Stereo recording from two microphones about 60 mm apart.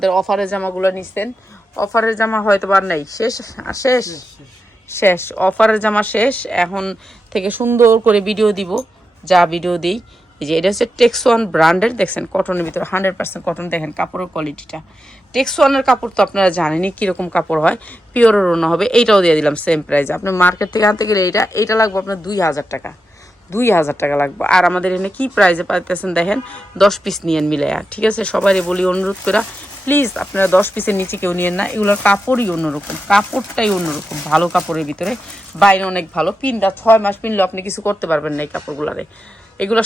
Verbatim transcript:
অফারের জামাগুলো নিছেন, অফারের জামা হয়তো আর নেই, শেষ শেষ শেষ অফারের জামা শেষ। এখন থেকে সুন্দর করে ভিডিও দিব, যা ভিডিও দিই। এই যে এটা হচ্ছে টেক্সওয়ান ব্র্যান্ডের, দেখছেন কটনের ভিতরে হান্ড্রেড পার্সেন্ট কটন। দেখেন কাপড়ের কোয়ালিটিটা, টেক্সওয়ানের কাপড় তো আপনারা জানেনই কীরকম কাপড় হয়, পিওরের ওড়না হবে। এইটাও দিয়ে দিলাম সেম প্রাইসে। আপনি মার্কেট থেকে আনতে গেলে এইটা এইটা লাগবে আপনার দুই হাজার টাকা, দুই হাজার টাকা লাগবে। আর আমাদের এখানে কী প্রাইসে পাইতেছেন দেখেন, দশ পিস নিয়েন মিলাইয়া, ঠিক আছে? সবারই বলি অনুরোধ করা, প্লিজ আপনারা দশ পিসের নিচে কেউ নিয়েন না। এগুলোর কাপড়ই অন্যরকম, কাপড়টাই অন্যরকম, ভালো কাপড়ের ভিতরে, বাইরে অনেক ভালো। পিনটা ছয় মাস পিনলেও আপনি কিছু করতে পারবেন না এই কাপড়গুলারে। এগুলো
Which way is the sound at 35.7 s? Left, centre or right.
Left.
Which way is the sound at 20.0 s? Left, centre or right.
Left.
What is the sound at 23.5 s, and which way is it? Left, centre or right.
Speech, left.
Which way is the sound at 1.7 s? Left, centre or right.
Left.